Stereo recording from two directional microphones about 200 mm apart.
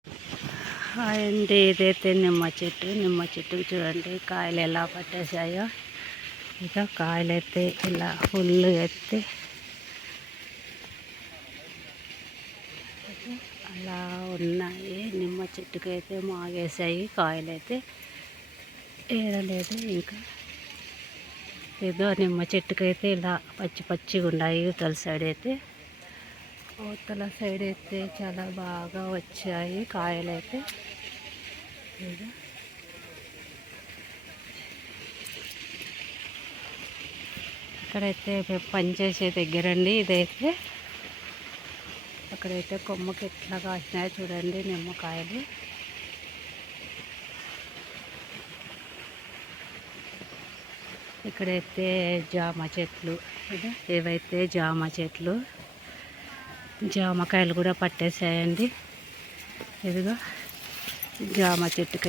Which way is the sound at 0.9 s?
5° right (ahead or behind).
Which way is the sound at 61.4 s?
Centre (ahead or behind).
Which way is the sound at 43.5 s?
15° right (ahead or behind).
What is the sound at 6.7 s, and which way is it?
Speech, 5° right (ahead or behind).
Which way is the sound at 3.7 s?
10° right (ahead or behind).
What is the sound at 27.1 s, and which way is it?
Speech, 15° right (ahead or behind).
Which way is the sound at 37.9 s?
5° right (ahead or behind).